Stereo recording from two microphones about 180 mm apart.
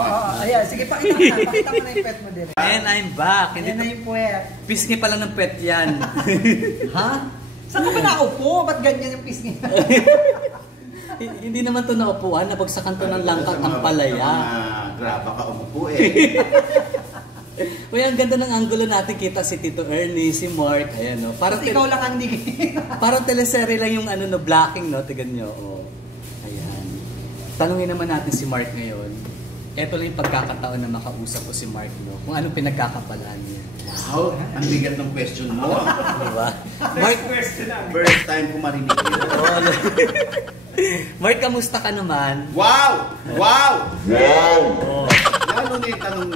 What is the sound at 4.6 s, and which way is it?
Speech, 15° left (ahead or behind).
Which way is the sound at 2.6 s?
10° left (ahead or behind).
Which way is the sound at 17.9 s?
25° left (ahead or behind).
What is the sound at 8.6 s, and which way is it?
Speech, 25° right (ahead or behind).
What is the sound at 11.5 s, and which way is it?
A woman's voice, 25° left (ahead or behind).